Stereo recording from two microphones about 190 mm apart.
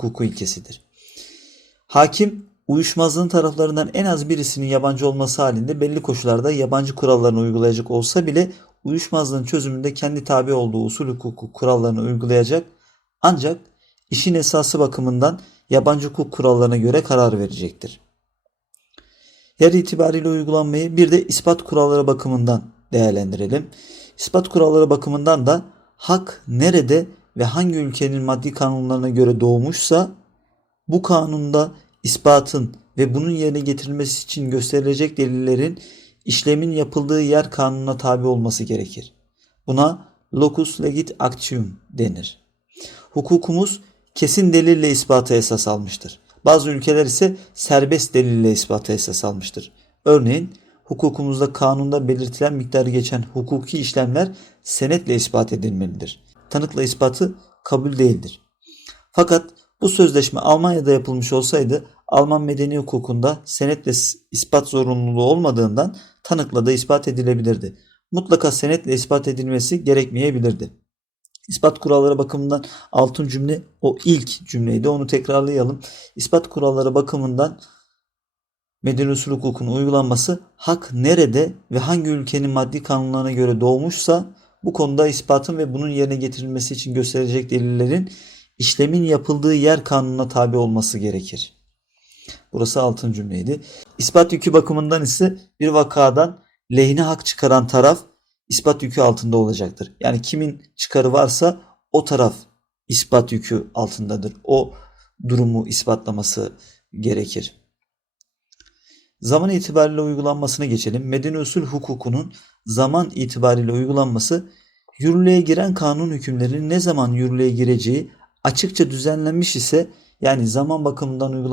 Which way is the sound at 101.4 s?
20° right (ahead or behind).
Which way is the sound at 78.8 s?
20° right (ahead or behind).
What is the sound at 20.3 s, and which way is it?
Speech, 15° right (ahead or behind).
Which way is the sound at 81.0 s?
20° right (ahead or behind).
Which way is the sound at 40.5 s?
20° right (ahead or behind).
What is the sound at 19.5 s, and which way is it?
Speech, 20° right (ahead or behind).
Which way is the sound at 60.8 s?
20° right (ahead or behind).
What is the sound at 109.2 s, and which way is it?
A man's voice, 20° right (ahead or behind).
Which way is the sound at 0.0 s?
20° right (ahead or behind).